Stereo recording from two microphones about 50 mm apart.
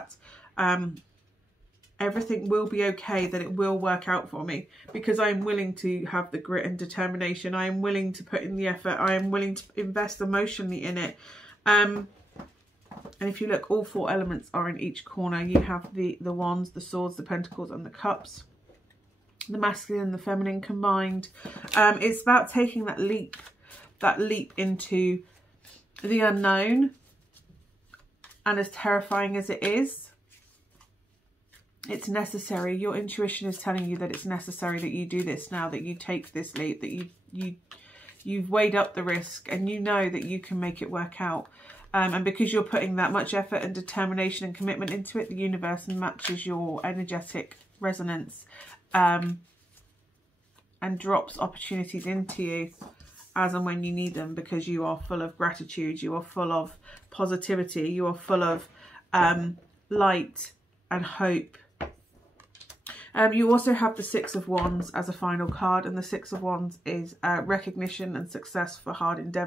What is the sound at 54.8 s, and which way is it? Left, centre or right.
Speech, centre.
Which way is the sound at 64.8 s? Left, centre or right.
Centre.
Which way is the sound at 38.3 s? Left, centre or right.
Left.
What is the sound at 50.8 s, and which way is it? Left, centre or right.
Speech, left.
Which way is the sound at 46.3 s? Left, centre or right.
Left.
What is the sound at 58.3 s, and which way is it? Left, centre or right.
Speech, centre.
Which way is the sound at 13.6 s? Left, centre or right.
Left.